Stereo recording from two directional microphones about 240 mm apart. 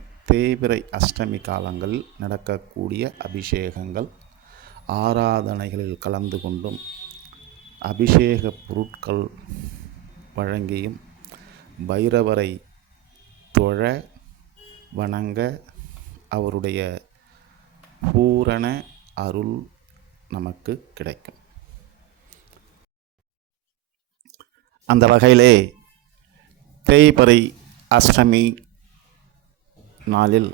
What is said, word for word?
தேய்பிறை அஷ்டமி காலங்களில் நடக்கக்கூடிய அபிஷேகங்கள், ஆராதனைகளில் கலந்து கொண்டும் அபிஷேக பொருட்கள் வழங்கியும் பைரவரை தொழ வணங்க அவருடைய பூரண அருள் நமக்கு கிடைக்கும். அந்த வகையிலே தேய்பிறை அஷ்டமி நாளில்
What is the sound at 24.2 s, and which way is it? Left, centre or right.
Clicking, right.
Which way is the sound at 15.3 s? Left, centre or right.
Right.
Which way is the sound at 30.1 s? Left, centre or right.
Right.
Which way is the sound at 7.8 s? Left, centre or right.
Right.